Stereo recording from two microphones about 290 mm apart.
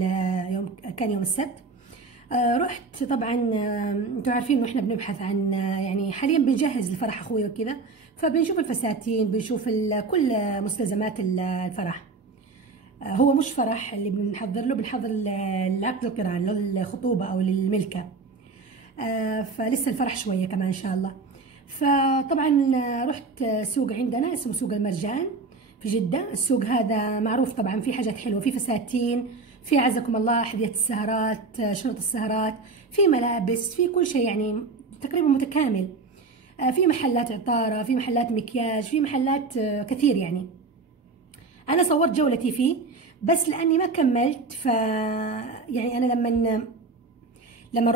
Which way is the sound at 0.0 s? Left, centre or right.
Left.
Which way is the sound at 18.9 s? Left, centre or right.
Left.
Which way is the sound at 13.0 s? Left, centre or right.
Left.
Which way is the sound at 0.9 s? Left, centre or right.
Left.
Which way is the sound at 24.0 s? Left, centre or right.
Left.